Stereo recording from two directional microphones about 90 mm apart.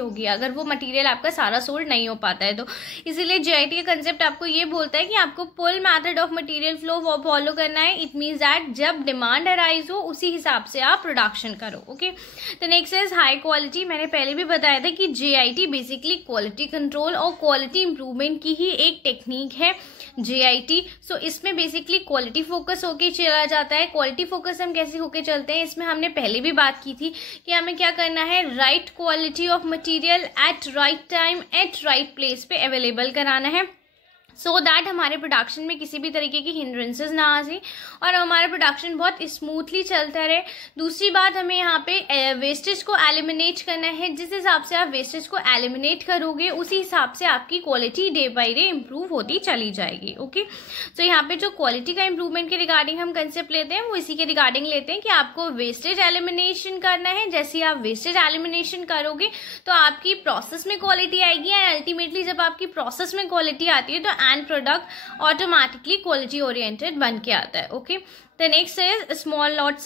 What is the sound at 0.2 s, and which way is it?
A woman's voice, 15° left (ahead or behind).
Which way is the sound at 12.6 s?
15° left (ahead or behind).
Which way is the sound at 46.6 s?
15° left (ahead or behind).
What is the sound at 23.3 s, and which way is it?
A woman's voice, 15° left (ahead or behind).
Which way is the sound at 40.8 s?
5° left (ahead or behind).